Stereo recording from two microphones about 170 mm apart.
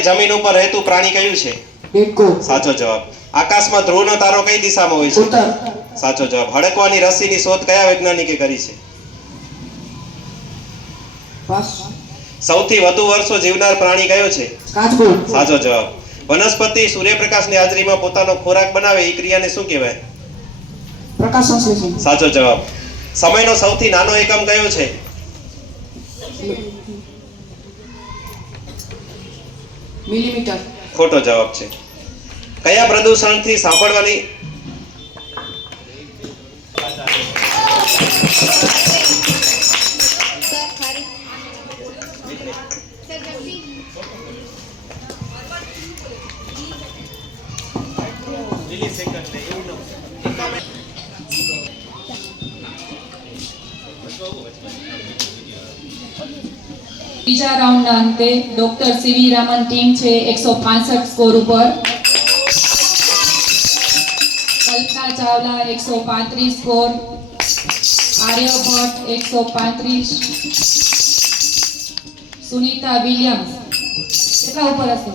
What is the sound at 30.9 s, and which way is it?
Speech, 20° left (ahead or behind).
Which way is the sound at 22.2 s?
20° left (ahead or behind).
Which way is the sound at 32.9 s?
20° left (ahead or behind).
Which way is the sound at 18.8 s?
20° left (ahead or behind).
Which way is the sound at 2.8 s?
20° left (ahead or behind).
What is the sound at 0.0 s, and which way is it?
Speech, 10° left (ahead or behind).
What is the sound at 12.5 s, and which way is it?
A man's voice, 25° left (ahead or behind).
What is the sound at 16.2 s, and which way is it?
A man's voice, 20° left (ahead or behind).